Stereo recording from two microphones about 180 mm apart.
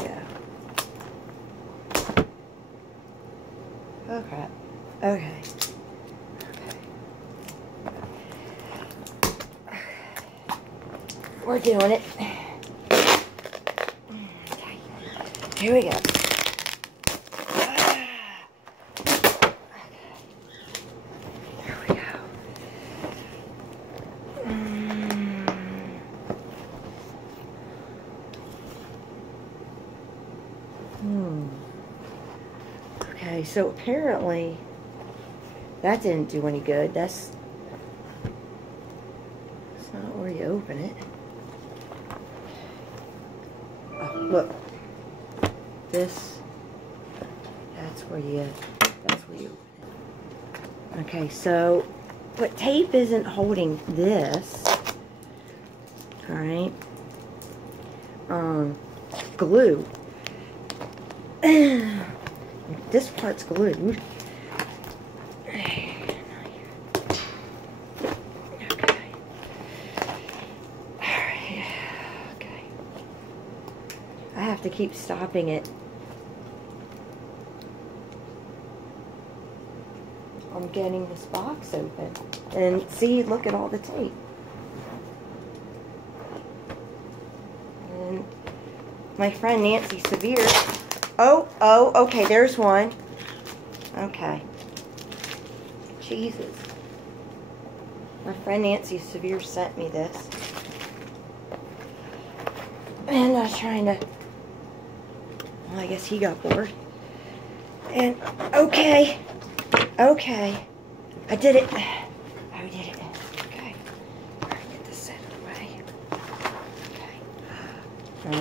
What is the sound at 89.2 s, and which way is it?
Speech, 5° right (ahead or behind).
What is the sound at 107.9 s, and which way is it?
A woman's voice, centre (ahead or behind).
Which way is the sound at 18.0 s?
5° right (ahead or behind).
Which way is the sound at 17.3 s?
5° left (ahead or behind).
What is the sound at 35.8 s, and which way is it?
Speech, 10° right (ahead or behind).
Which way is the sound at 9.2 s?
10° right (ahead or behind).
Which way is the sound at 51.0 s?
Centre (ahead or behind).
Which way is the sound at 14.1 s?
15° right (ahead or behind).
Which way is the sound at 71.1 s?
Centre (ahead or behind).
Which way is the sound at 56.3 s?
5° right (ahead or behind).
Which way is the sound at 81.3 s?
15° right (ahead or behind).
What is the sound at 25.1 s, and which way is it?
Music, 10° right (ahead or behind).